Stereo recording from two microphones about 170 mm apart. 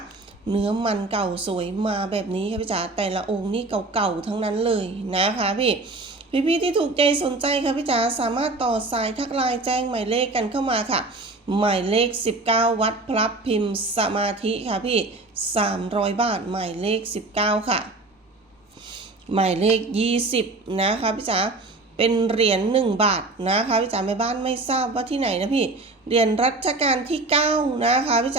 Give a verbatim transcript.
เนื้อมันเก่าสวยมาแบบนี้ค่ะพี่จ๋าแต่ละองค์นี่เก่าๆทั้งนั้นเลยนะคะพี่พี่ๆที่ถูกใจสนใจค่ะพี่จ๋าสามารถต่อสายทักไลน์แจ้งหมายเลขกันเข้ามาค่ะหมายเลขสิบเก้าวัดพลับพิมพ์สมาธิค่ะพี่สามร้อยบาทหมายเลขสิบเก้าค่ะหมายเลขยี่สิบนะคะพี่จ๋าเป็นเหรียญหนึ่งบาทนะคะพี่จ๋าแม่บ้านไม่ทราบว่าที่ไหนนะพี่เหรียญรัชกาลที่เก้านะคะพี่จ๋า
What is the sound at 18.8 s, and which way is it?
A woman's voice, 25° right (ahead or behind).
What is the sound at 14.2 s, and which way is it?
A woman's voice, 35° right (ahead or behind).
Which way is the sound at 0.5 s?
30° right (ahead or behind).